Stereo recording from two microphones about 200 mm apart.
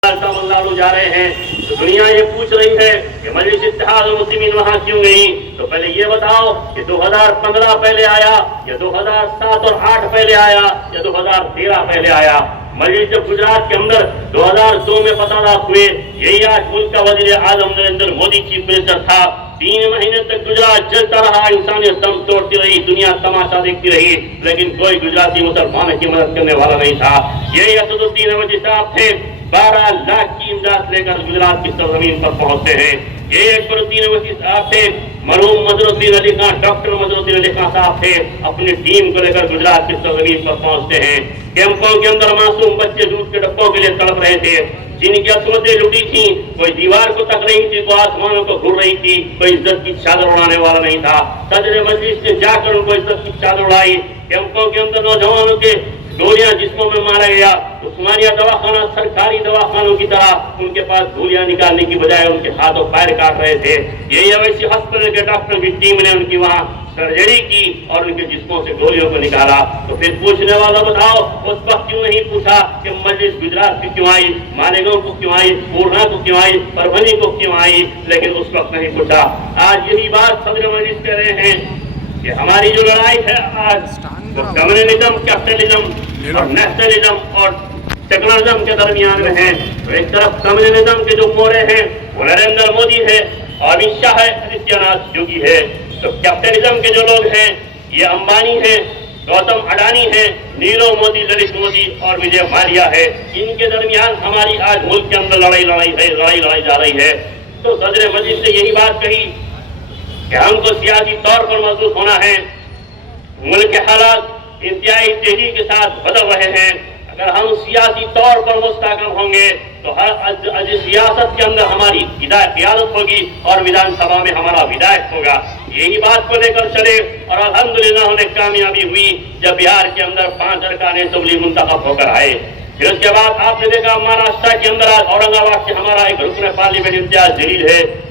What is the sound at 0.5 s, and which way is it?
A man's voice, 65° right (ahead or behind).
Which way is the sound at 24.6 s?
65° right (ahead or behind).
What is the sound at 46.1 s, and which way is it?
A man's voice, 65° right (ahead or behind).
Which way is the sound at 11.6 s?
65° right (ahead or behind).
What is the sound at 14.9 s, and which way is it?
A man's voice, 65° right (ahead or behind).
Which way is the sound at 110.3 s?
60° right (ahead or behind).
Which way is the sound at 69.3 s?
60° right (ahead or behind).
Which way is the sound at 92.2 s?
60° right (ahead or behind).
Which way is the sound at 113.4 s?
60° right (ahead or behind).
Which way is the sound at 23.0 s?
65° right (ahead or behind).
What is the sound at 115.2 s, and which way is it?
A man's voice, 65° right (ahead or behind).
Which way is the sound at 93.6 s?
60° right (ahead or behind).